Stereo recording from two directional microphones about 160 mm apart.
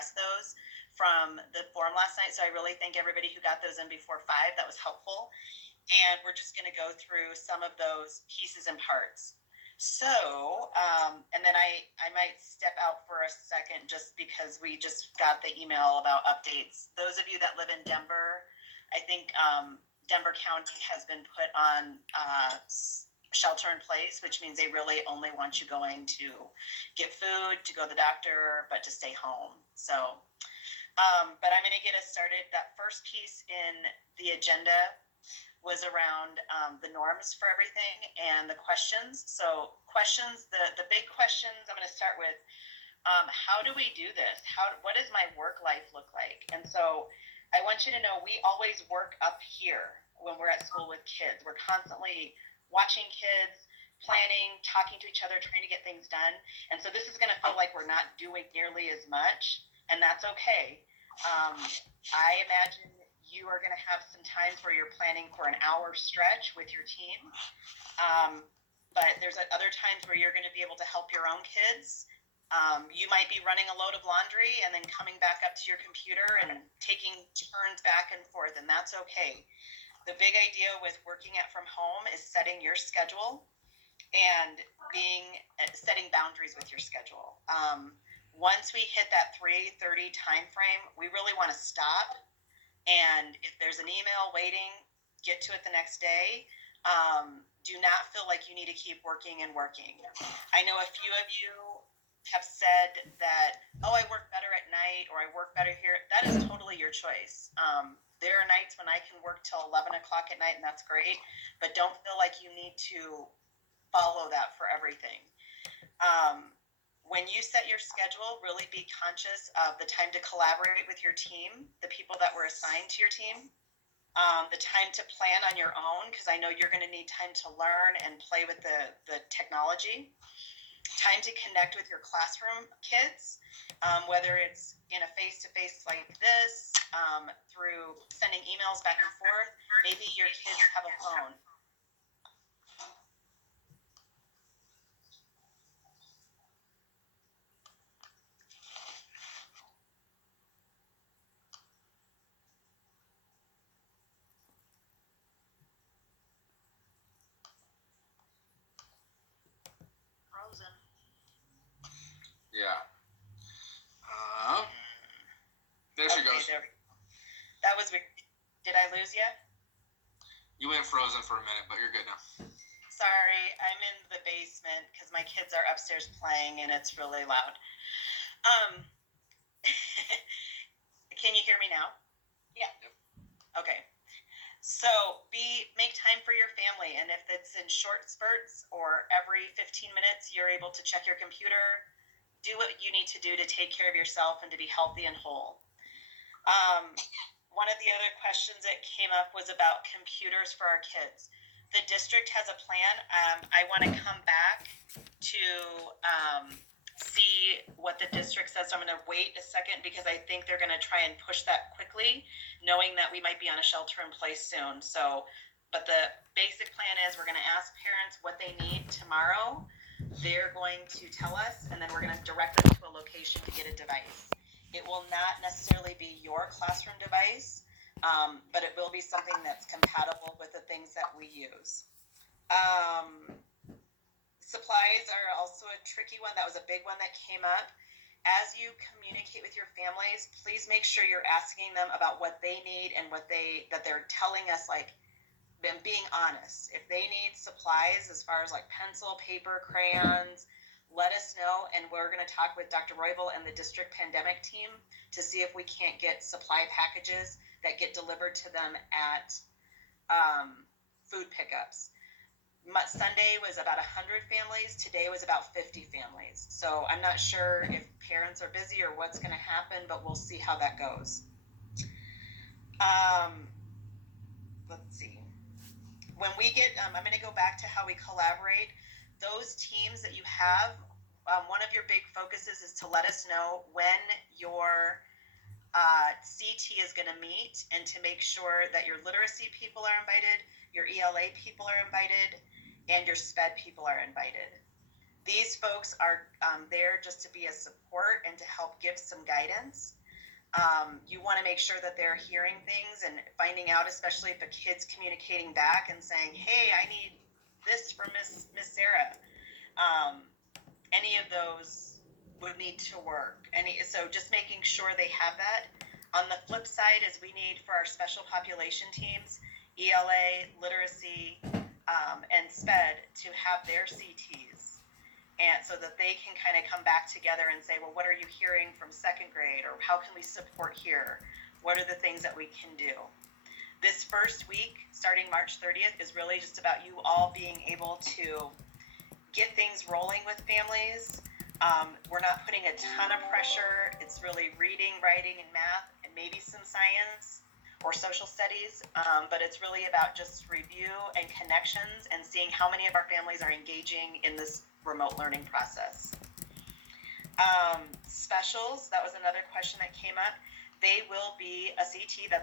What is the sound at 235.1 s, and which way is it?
A woman's voice, 35° left (ahead or behind).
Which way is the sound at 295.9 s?
35° left (ahead or behind).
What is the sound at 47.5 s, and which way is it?
A woman's voice, 45° left (ahead or behind).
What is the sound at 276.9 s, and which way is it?
Speech, 20° left (ahead or behind).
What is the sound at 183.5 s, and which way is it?
Speech, 45° left (ahead or behind).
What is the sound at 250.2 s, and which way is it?
Speech, 20° left (ahead or behind).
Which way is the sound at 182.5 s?
45° left (ahead or behind).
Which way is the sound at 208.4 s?
55° left (ahead or behind).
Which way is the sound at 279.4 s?
40° left (ahead or behind).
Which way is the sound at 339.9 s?
30° left (ahead or behind).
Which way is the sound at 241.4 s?
40° left (ahead or behind).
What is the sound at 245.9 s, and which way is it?
Speech, 20° left (ahead or behind).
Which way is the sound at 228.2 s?
20° left (ahead or behind).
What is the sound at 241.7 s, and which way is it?
A man's voice, 20° left (ahead or behind).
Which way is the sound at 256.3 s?
40° left (ahead or behind).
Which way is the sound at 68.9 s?
40° left (ahead or behind).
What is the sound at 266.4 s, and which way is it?
A woman's voice, 15° left (ahead or behind).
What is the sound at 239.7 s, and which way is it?
A man's voice, 20° left (ahead or behind).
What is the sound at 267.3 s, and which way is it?
Speech, 35° left (ahead or behind).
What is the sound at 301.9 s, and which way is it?
A woman's voice, 40° left (ahead or behind).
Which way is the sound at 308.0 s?
30° left (ahead or behind).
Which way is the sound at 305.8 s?
20° left (ahead or behind).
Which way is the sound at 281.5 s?
20° left (ahead or behind).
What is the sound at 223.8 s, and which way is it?
A woman's voice, 45° left (ahead or behind).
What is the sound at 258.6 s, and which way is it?
Speech, 40° left (ahead or behind).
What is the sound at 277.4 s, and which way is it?
Speech, 40° left (ahead or behind).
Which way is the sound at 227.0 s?
20° left (ahead or behind).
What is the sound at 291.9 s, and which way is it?
Speech, 40° left (ahead or behind).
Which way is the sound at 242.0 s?
40° left (ahead or behind).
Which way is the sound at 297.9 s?
40° left (ahead or behind).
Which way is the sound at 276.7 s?
40° left (ahead or behind).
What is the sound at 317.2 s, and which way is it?
Speech, 30° left (ahead or behind).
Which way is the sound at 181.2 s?
45° left (ahead or behind).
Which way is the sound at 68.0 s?
40° left (ahead or behind).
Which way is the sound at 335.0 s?
35° left (ahead or behind).